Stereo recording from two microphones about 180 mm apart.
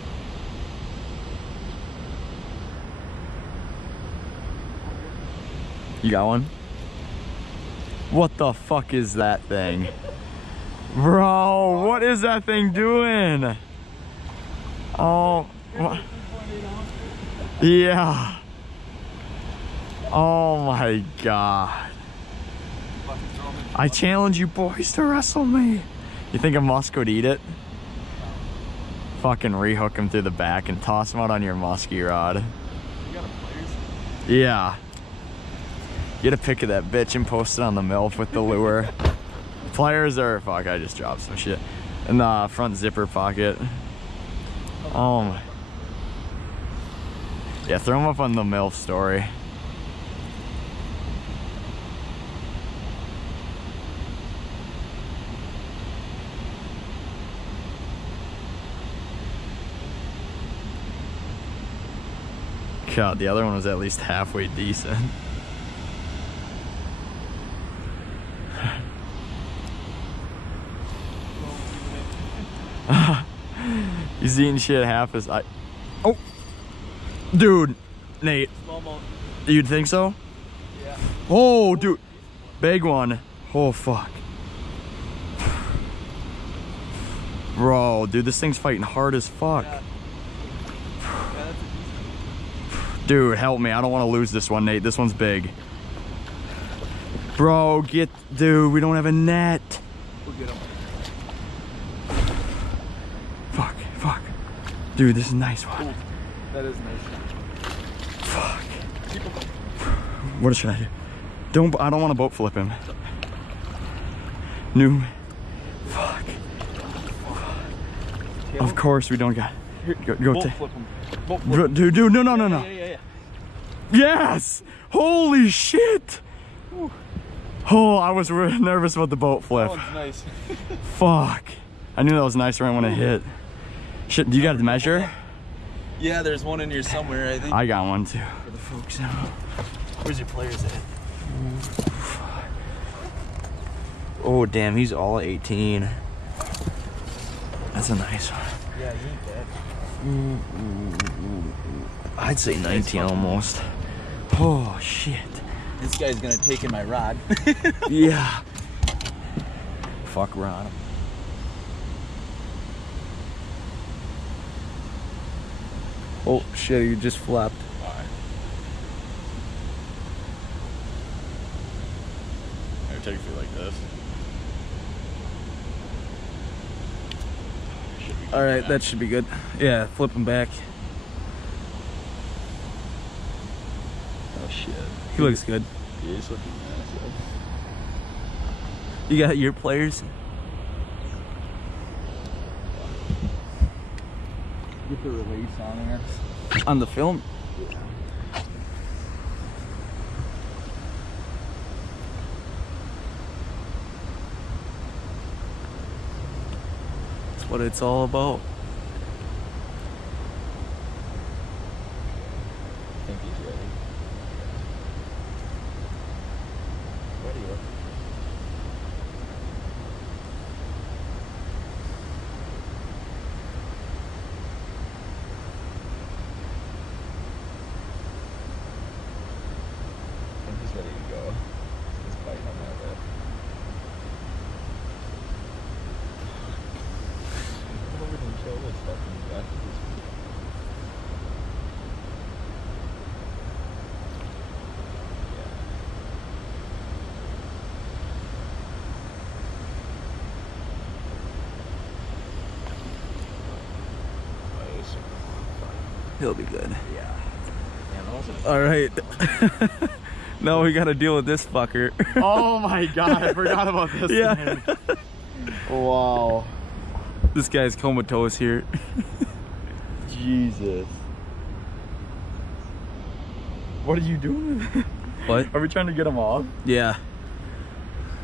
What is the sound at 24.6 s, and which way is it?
Speech, 10° left (ahead or behind).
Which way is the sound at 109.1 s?
Centre (ahead or behind).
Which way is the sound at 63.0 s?
10° right (ahead or behind).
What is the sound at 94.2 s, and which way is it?
Speech, 10° left (ahead or behind).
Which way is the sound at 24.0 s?
10° right (ahead or behind).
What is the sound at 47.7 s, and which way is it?
Speech, 10° right (ahead or behind).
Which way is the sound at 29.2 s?
10° right (ahead or behind).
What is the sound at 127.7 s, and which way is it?
Speech, 10° right (ahead or behind).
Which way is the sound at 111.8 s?
10° right (ahead or behind).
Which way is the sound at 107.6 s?
Centre (ahead or behind).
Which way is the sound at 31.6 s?
10° left (ahead or behind).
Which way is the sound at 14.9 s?
10° right (ahead or behind).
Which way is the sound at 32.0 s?
10° right (ahead or behind).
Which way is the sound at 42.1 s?
10° right (ahead or behind).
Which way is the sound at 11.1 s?
10° right (ahead or behind).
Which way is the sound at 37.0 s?
10° left (ahead or behind).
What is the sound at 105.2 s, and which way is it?
Speech, 10° left (ahead or behind).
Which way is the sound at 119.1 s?
5° right (ahead or behind).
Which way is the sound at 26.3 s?
10° right (ahead or behind).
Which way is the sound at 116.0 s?
5° right (ahead or behind).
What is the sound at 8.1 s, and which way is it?
Speech, 10° right (ahead or behind).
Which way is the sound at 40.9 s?
10° left (ahead or behind).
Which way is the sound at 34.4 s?
10° right (ahead or behind).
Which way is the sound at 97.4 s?
10° right (ahead or behind).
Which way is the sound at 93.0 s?
10° right (ahead or behind).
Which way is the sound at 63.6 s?
10° left (ahead or behind).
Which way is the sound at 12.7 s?
10° right (ahead or behind).